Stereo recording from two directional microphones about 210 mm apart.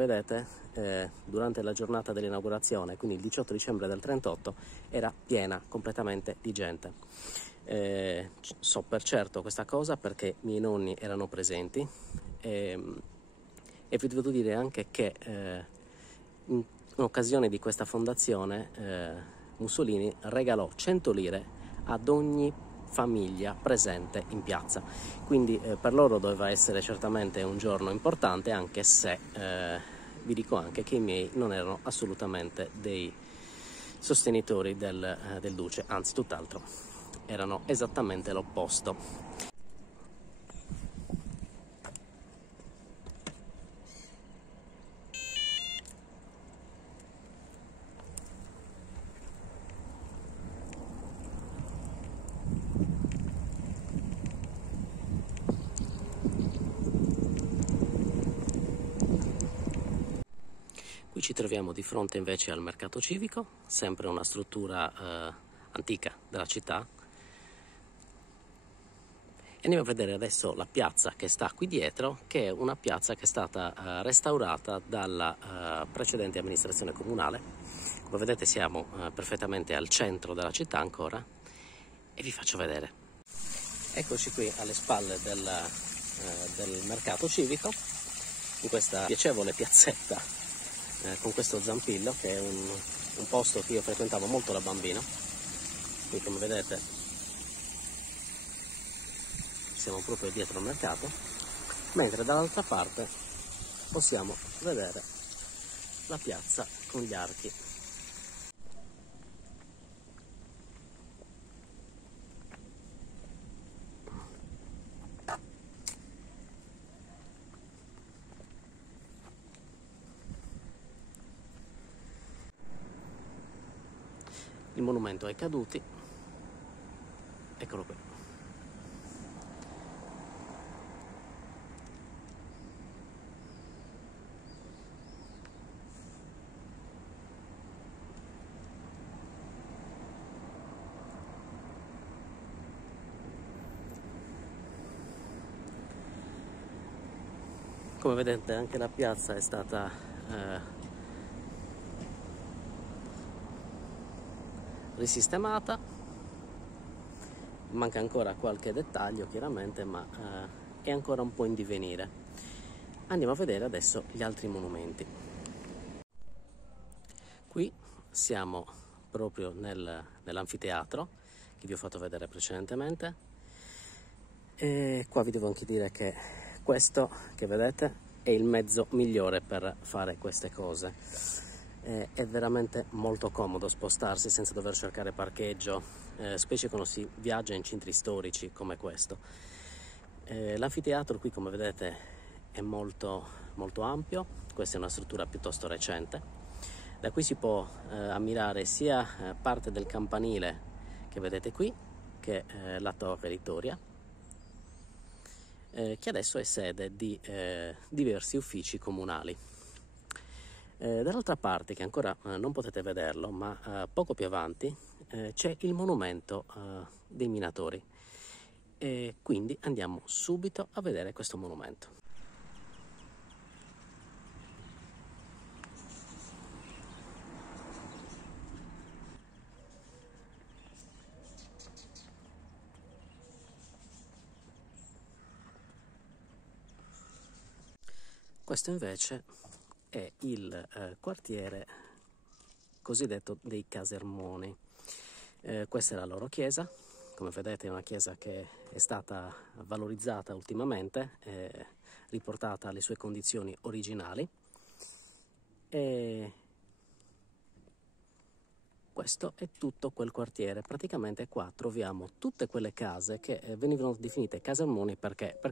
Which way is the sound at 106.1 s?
5° left (ahead or behind).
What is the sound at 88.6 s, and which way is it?
Speech, centre (ahead or behind).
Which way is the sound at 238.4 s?
Centre (ahead or behind).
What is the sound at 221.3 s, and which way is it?
Speech, centre (ahead or behind).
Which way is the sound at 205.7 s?
Centre (ahead or behind).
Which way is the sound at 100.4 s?
10° left (ahead or behind).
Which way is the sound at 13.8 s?
Centre (ahead or behind).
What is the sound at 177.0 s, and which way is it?
Speech, 15° left (ahead or behind).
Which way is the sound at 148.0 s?
5° right (ahead or behind).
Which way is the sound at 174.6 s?
10° left (ahead or behind).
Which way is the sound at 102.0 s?
15° left (ahead or behind).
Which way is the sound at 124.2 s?
Centre (ahead or behind).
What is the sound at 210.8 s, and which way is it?
Speech, 10° left (ahead or behind).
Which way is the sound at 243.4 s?
10° left (ahead or behind).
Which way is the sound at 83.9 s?
Centre (ahead or behind).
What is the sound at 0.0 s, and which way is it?
Speech, 10° left (ahead or behind).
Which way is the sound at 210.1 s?
5° left (ahead or behind).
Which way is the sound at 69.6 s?
5° right (ahead or behind).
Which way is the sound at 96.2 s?
Centre (ahead or behind).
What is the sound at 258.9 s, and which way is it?
Speech, 5° left (ahead or behind).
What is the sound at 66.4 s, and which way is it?
Speech, 5° right (ahead or behind).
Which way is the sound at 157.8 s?
20° left (ahead or behind).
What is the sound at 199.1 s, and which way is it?
Speech, 5° left (ahead or behind).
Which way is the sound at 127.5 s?
Centre (ahead or behind).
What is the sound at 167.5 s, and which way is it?
Speech, centre (ahead or behind).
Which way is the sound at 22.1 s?
5° left (ahead or behind).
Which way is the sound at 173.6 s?
5° left (ahead or behind).